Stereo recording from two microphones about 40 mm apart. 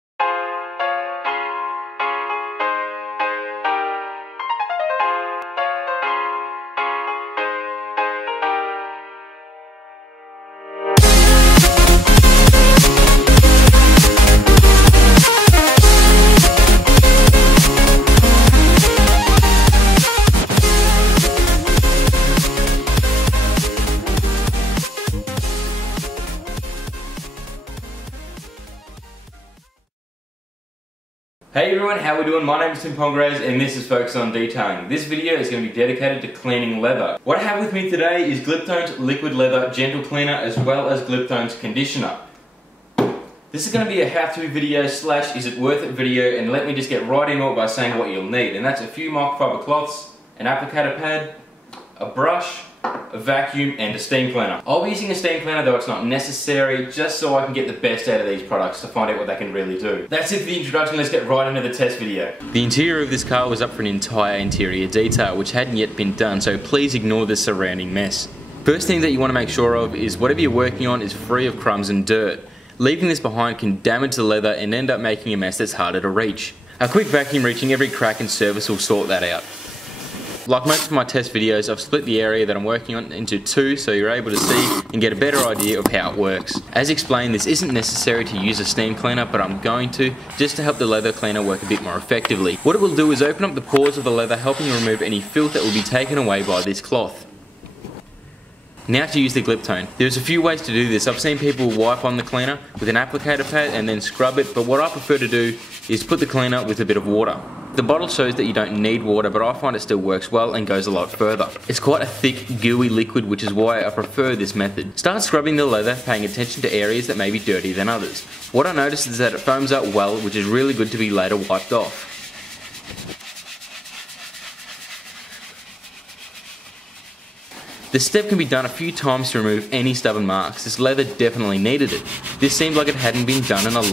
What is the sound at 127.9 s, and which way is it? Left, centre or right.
Speech, centre.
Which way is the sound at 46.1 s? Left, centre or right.
Centre.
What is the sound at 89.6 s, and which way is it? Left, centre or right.
Speech, centre.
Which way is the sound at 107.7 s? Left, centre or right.
Centre.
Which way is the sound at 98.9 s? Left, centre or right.
Centre.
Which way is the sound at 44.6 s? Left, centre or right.
Centre.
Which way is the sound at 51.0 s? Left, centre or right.
Centre.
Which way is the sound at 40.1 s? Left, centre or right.
Left.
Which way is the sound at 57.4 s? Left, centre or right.
Centre.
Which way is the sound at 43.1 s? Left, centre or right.
Centre.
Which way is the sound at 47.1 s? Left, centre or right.
Centre.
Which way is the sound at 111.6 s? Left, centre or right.
Centre.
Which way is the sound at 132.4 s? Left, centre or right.
Centre.